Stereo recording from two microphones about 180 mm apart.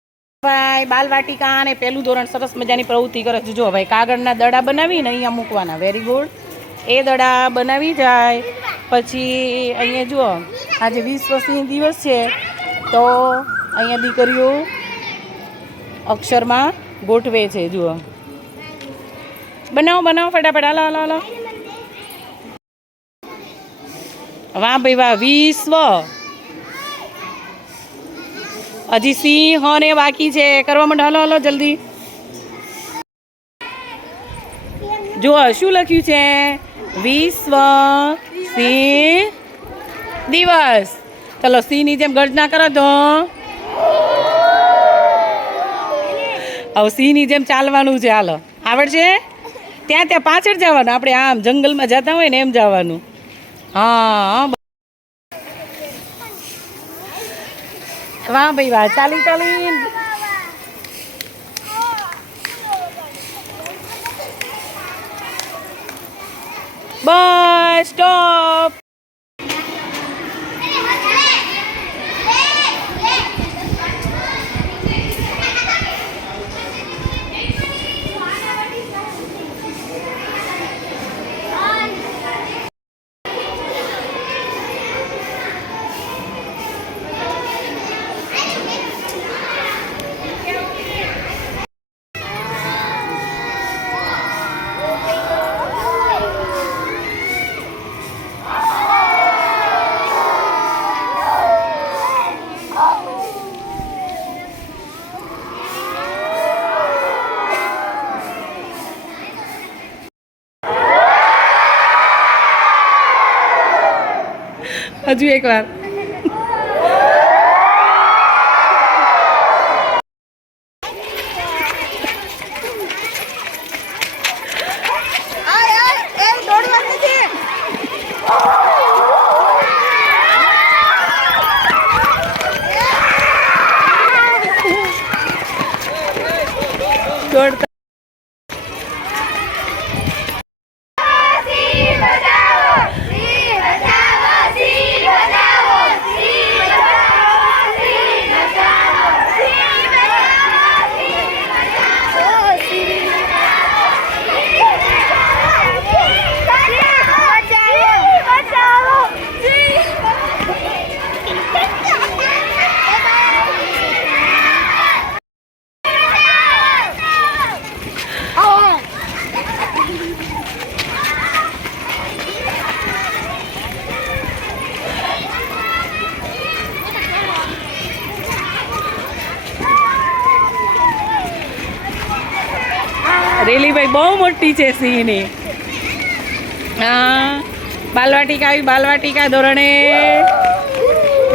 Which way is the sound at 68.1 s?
15° right (ahead or behind).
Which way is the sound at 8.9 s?
5° left (ahead or behind).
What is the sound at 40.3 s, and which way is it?
Speech, 5° left (ahead or behind).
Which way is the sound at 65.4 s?
65° left (ahead or behind).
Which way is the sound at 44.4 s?
10° right (ahead or behind).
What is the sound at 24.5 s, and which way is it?
Speech, 5° left (ahead or behind).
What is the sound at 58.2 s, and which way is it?
Speech, 5° right (ahead or behind).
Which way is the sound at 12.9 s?
15° left (ahead or behind).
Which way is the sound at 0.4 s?
15° left (ahead or behind).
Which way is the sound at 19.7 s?
5° left (ahead or behind).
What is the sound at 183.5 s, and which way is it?
Speech, centre (ahead or behind).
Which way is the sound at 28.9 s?
Centre (ahead or behind).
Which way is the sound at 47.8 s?
Centre (ahead or behind).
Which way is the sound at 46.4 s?
Centre (ahead or behind).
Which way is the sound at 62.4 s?
65° left (ahead or behind).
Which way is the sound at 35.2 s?
5° left (ahead or behind).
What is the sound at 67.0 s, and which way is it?
Speech, centre (ahead or behind).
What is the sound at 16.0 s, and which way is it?
A woman's voice, 15° left (ahead or behind).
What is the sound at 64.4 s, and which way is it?
Children playing, 65° left (ahead or behind).